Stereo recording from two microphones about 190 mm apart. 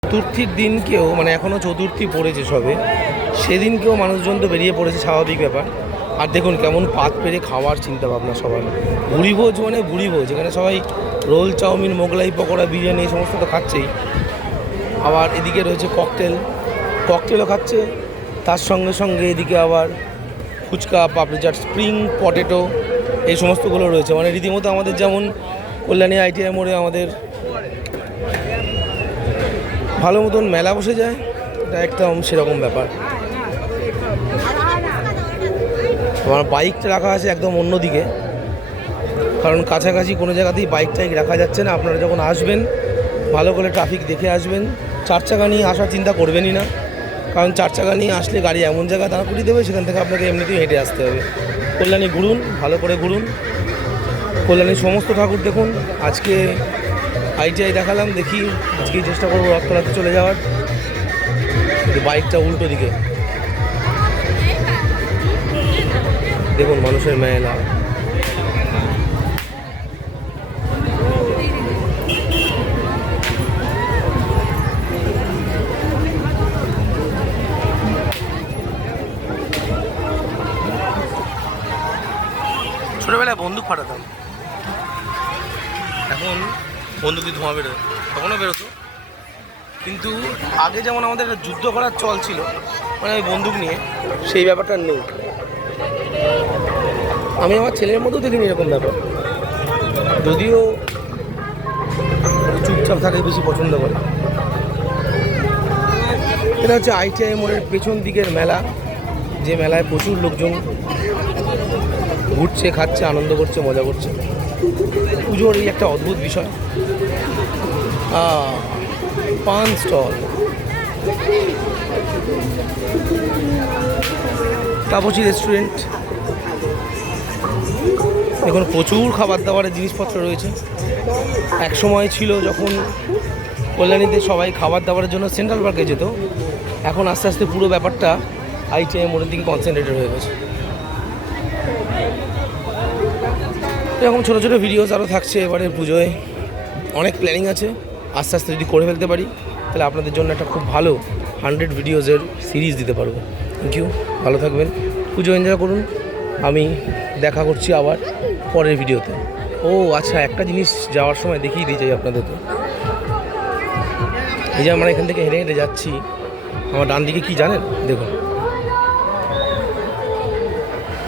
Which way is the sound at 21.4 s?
5° left (ahead or behind).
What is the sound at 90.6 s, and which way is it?
A man's voice, 25° left (ahead or behind).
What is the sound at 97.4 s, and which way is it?
Speech, 5° right (ahead or behind).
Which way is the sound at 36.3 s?
15° left (ahead or behind).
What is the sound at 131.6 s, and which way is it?
Speech, 10° left (ahead or behind).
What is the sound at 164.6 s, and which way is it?
Speech, 5° left (ahead or behind).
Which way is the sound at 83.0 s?
5° left (ahead or behind).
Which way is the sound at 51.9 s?
30° left (ahead or behind).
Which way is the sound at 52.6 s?
10° left (ahead or behind).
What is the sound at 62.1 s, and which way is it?
A man's voice, 5° left (ahead or behind).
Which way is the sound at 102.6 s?
10° left (ahead or behind).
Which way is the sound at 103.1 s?
25° left (ahead or behind).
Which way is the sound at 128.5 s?
10° left (ahead or behind).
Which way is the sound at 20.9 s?
5° left (ahead or behind).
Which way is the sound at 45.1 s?
30° left (ahead or behind).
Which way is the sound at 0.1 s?
5° left (ahead or behind).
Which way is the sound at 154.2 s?
Centre (ahead or behind).